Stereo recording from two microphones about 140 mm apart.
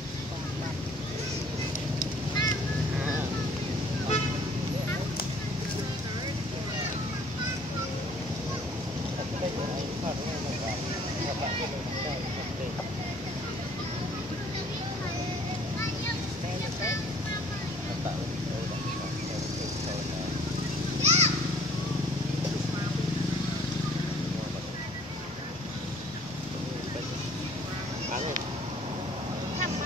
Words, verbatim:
Hãy subscribe cho kênh Ghiền Mì Gõ để không bỏ lỡ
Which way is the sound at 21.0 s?
50° right (ahead or behind).